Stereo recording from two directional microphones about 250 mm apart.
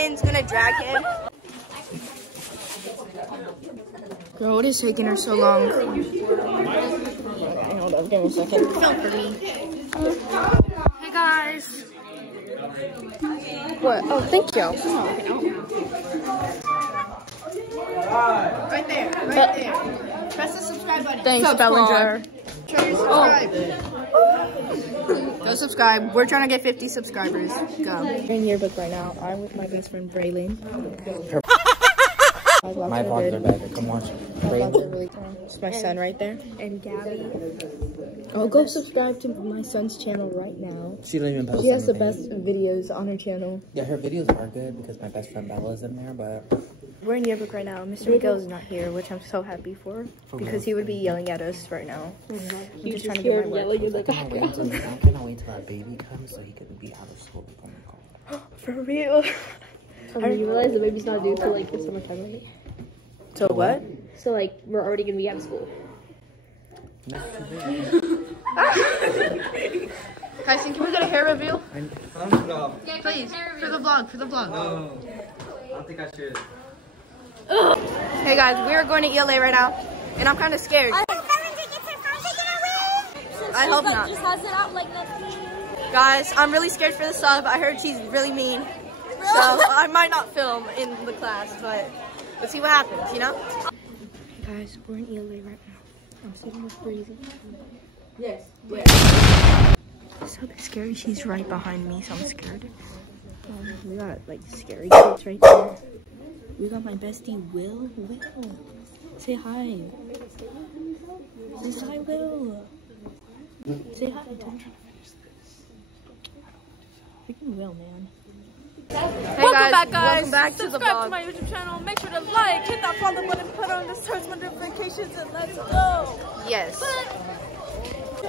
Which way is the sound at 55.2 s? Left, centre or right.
Centre.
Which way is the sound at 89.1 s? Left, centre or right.
Centre.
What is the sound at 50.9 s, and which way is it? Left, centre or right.
A woman's voice, centre.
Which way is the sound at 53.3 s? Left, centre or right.
Left.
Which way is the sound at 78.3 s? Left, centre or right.
Centre.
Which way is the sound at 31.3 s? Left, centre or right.
Centre.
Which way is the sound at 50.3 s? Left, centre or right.
Centre.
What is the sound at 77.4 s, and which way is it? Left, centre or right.
Speech, right.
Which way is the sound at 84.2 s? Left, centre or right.
Centre.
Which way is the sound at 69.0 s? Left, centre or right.
Right.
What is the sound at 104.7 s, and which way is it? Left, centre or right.
Speech, centre.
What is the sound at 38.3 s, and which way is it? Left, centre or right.
Speech, centre.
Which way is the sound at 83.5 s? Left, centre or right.
Centre.